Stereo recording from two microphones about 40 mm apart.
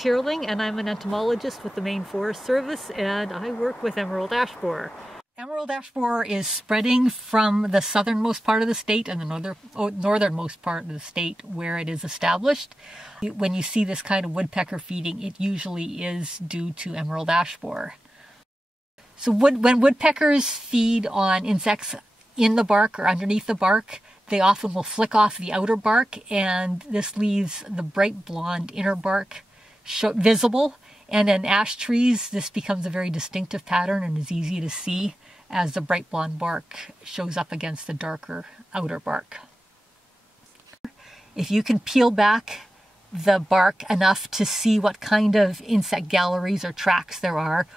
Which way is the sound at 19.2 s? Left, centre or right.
Centre.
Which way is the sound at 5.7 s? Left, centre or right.
Right.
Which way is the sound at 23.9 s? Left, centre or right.
Centre.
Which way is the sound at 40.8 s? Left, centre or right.
Centre.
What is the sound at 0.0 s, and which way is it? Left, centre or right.
Speech, centre.